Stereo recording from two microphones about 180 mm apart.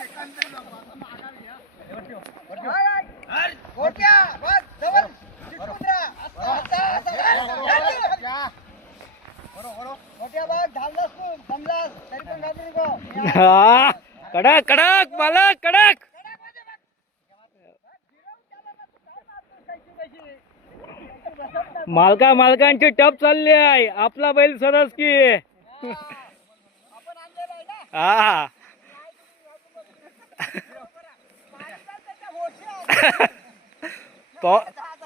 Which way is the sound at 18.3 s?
65° left (ahead or behind).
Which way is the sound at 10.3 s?
50° left (ahead or behind).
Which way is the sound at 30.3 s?
10° left (ahead or behind).